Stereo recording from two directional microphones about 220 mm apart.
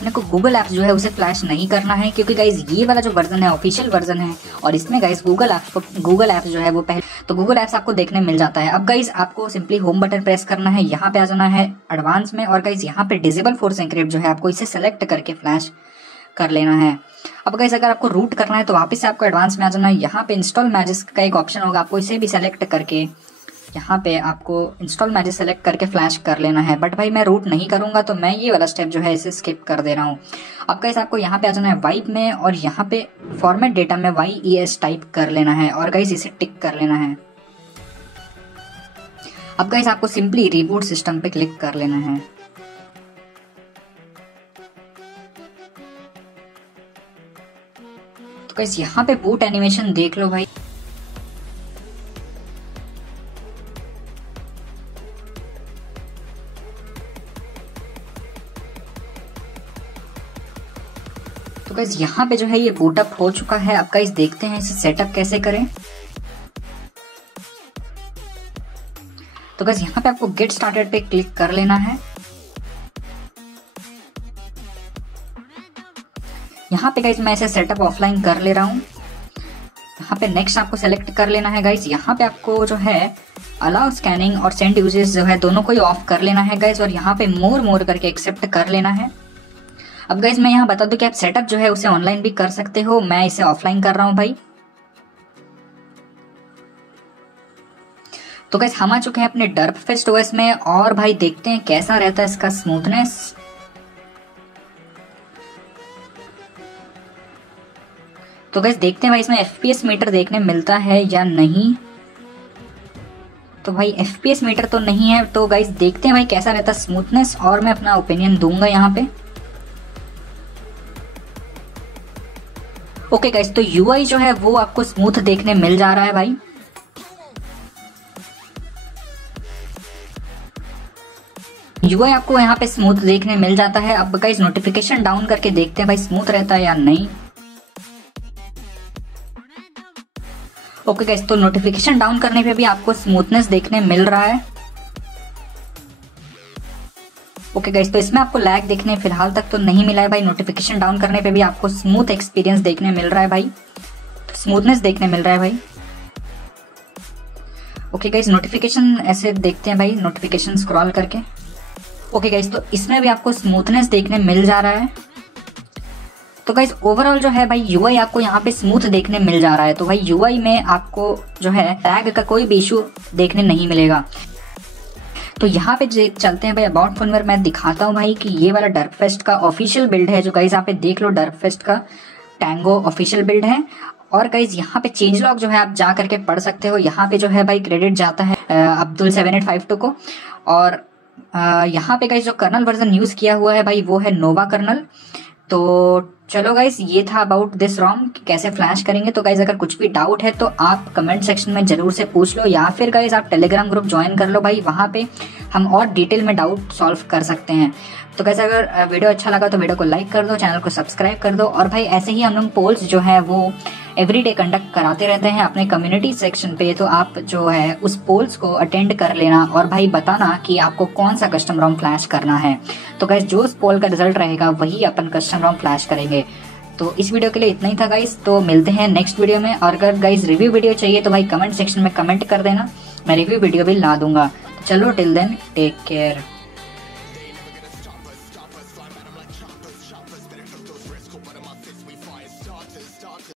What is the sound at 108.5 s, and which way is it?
Speech, 15° right (ahead or behind).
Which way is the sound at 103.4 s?
Centre (ahead or behind).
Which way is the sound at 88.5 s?
15° right (ahead or behind).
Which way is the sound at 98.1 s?
15° right (ahead or behind).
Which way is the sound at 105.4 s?
Centre (ahead or behind).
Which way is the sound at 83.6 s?
15° right (ahead or behind).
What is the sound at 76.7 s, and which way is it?
A woman's voice, 15° right (ahead or behind).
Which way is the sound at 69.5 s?
15° right (ahead or behind).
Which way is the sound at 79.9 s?
15° right (ahead or behind).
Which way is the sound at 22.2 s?
10° right (ahead or behind).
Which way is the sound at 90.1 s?
15° right (ahead or behind).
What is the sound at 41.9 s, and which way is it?
Music, centre (ahead or behind).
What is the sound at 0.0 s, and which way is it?
Speech, 15° right (ahead or behind).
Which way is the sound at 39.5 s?
15° right (ahead or behind).